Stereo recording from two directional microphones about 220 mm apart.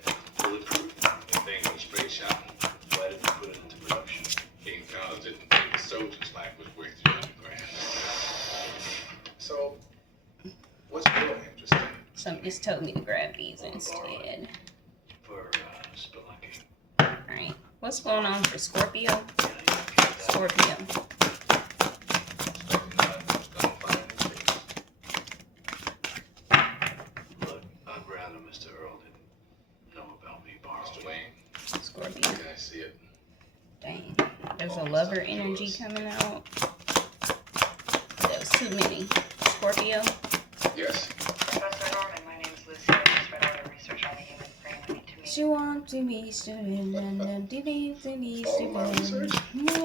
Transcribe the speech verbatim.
bulletproof. The thing was straight shot. Why didn't you put it into production? King Charles didn't think the soldier's life was worth your underground. So, what's your interest in? So just told me to grab these instead. For uh, spelunking. Alright. What's going on for Scorpio? Scorpio. Look, I'd rather Mister Earl didn't know about me, Barnstone. Scorpio. I see it. Dang. There's a lover energy coming out. That was too many. Scorpio? Yes. Professor Norman, my name is Lucy. I just read all the research on the human brain. I need to meet. She wants to be student and then did it, did it,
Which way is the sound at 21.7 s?
Centre (ahead or behind).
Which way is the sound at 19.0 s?
5° left (ahead or behind).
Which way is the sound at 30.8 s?
Centre (ahead or behind).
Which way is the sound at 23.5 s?
5° left (ahead or behind).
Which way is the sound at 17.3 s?
15° left (ahead or behind).